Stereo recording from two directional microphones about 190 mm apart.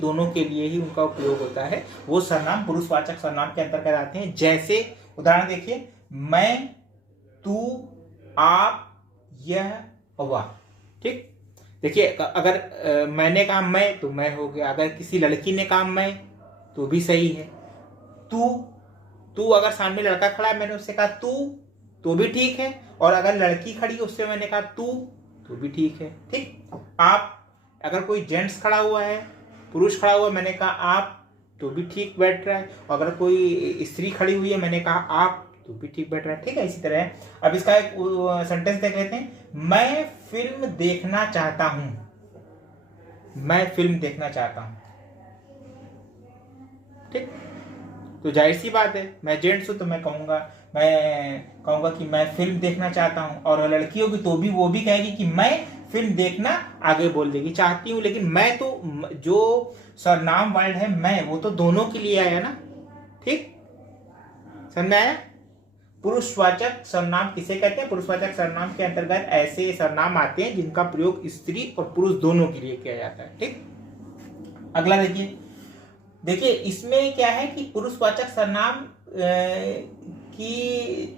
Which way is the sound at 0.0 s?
25° left (ahead or behind).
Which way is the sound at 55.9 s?
20° left (ahead or behind).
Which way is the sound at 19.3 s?
25° left (ahead or behind).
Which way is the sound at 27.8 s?
20° left (ahead or behind).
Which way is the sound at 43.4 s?
25° left (ahead or behind).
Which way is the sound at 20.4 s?
25° left (ahead or behind).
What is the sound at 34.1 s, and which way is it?
A man's voice, 25° left (ahead or behind).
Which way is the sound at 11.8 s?
25° left (ahead or behind).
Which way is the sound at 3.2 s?
25° left (ahead or behind).